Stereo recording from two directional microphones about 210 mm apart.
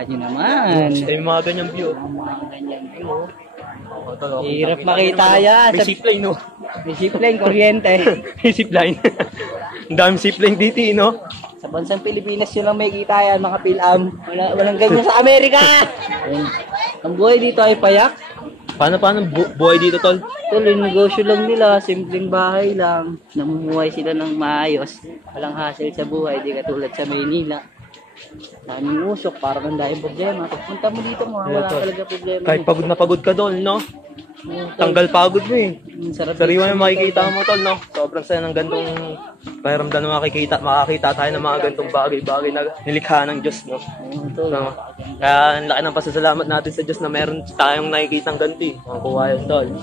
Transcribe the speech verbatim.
Yun naman. May mga ganyang view. Mga ganyang view. Hirap makita yan. May zipline, no? May zipline, kuryente. May zipline. Ang dami zipline dito, no? Sa bansang Pilipinas yun lang may kita yan, mga Pilam. Wala, walang ganyan sa Amerika! Ang buhay dito ay payak. Paano, paano bu buhay dito, tol? Tol, yung negosyo lang nila, simpleng bahay lang. Namumuhay sila ng maayos. Walang hassle sa buhay, di katulad sa Maynila. Daming usok, parang ang daming problema. Pagpunta mo dito mo, wala talaga problema. Kahit pagod na pagod ka doon, no? Tanggal pagod mo eh. Sariwa yung makikita mo, tol, no? Sobrang saya ng gantong pakiramdam na makikita, makakita tayo ng mga gantong bagay-bagay na nilikha ng Diyos, no? No? Kaya ang laki ng pasasalamat natin sa Diyos na meron tayong nakikitang ganti. Ang kuha yun, tol.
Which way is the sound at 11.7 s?
15° right (ahead or behind).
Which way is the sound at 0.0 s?
50° right (ahead or behind).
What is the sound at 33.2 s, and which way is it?
A man's voice, 5° left (ahead or behind).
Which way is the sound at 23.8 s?
5° right (ahead or behind).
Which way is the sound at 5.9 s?
20° right (ahead or behind).